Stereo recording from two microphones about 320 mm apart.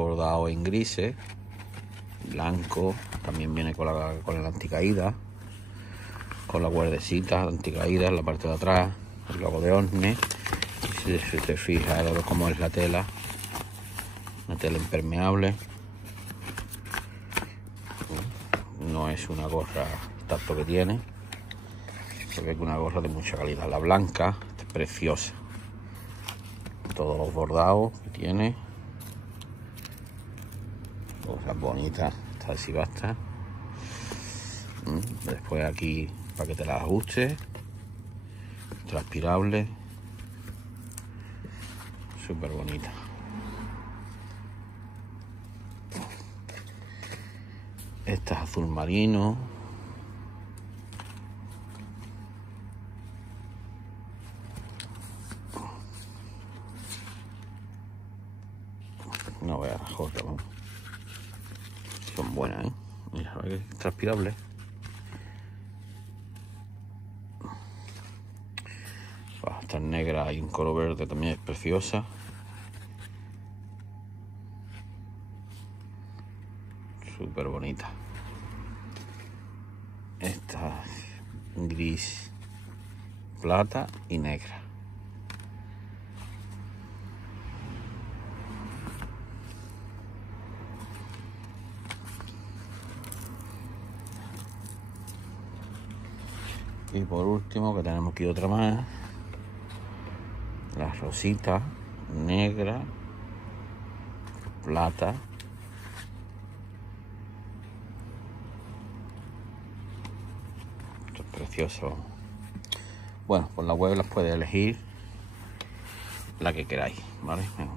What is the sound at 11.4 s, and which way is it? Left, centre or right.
Speech, centre.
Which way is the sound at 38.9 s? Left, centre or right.
Centre.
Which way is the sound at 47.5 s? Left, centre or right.
Centre.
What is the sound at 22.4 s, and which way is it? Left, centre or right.
Speech, centre.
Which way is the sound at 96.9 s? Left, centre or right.
Centre.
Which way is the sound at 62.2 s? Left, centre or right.
Centre.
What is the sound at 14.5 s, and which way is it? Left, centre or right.
Speech, centre.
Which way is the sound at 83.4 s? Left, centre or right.
Centre.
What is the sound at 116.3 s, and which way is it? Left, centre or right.
Speech, centre.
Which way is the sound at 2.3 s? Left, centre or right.
Centre.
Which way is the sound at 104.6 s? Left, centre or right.
Centre.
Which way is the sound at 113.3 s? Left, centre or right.
Centre.